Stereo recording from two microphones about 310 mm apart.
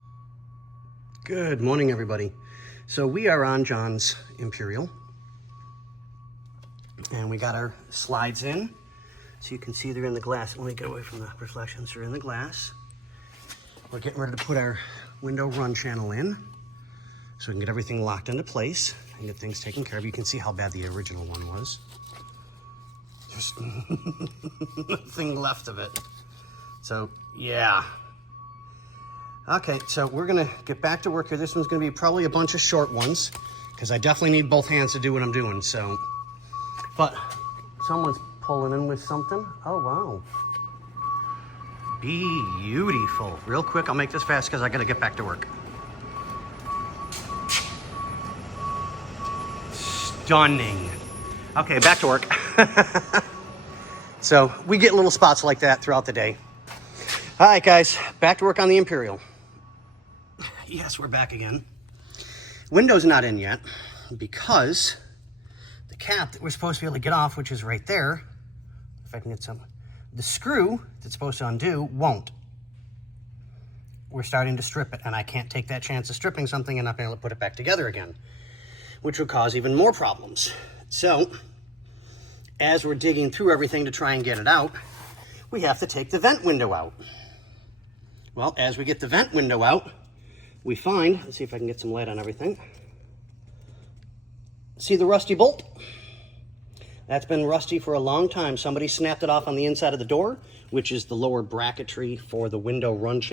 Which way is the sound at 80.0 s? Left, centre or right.
Right.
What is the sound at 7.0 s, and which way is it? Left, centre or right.
Speech, centre.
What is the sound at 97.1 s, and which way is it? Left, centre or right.
Speech, centre.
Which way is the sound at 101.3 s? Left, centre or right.
Centre.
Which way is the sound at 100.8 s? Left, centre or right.
Right.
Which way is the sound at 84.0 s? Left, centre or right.
Centre.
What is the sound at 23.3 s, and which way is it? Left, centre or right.
Speech, centre.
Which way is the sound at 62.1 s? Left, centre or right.
Centre.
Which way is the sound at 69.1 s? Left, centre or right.
Centre.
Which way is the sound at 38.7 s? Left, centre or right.
Centre.